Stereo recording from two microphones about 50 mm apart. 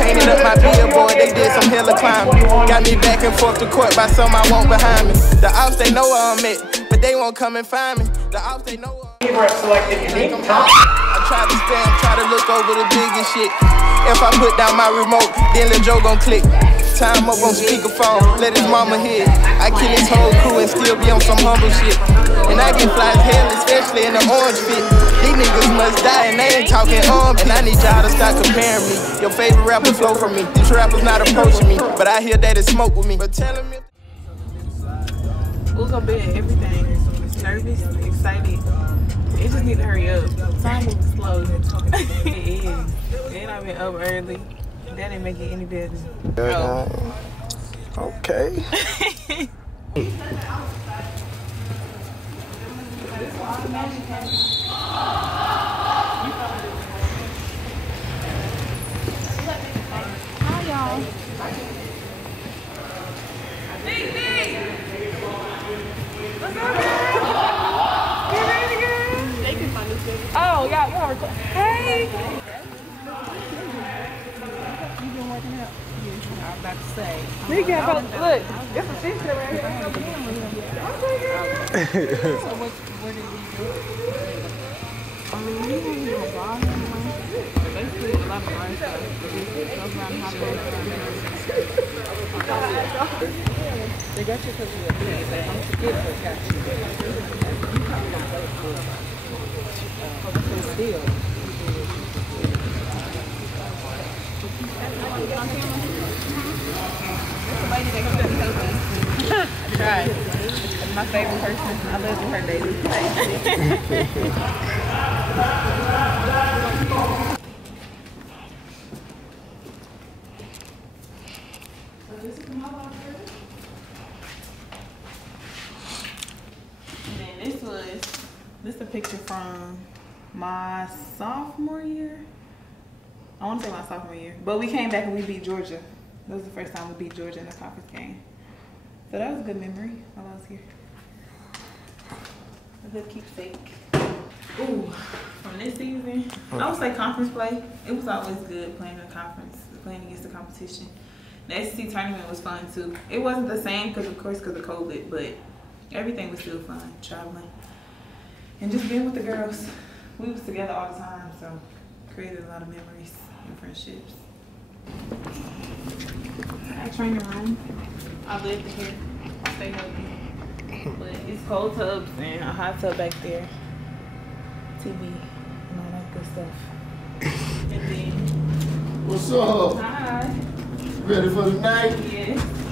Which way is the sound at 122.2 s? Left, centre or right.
Centre.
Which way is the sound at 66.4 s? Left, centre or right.
Centre.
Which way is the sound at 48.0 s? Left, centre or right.
Centre.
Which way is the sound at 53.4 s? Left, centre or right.
Centre.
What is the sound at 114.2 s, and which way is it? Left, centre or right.
Basketball bounce, centre.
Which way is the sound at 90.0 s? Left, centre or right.
Centre.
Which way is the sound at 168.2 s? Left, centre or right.
Centre.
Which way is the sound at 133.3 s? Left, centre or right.
Centre.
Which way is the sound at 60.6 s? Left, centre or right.
Centre.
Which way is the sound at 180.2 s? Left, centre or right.
Centre.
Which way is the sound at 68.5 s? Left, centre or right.
Centre.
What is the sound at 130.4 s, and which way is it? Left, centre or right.
A woman's voice, centre.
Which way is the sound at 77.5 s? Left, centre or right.
Centre.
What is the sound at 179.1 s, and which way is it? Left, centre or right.
A man's voice, centre.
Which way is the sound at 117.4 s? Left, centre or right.
Centre.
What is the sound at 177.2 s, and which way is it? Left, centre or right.
Vehicle, centre.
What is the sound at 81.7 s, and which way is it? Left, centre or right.
Speech, centre.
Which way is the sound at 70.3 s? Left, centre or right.
Centre.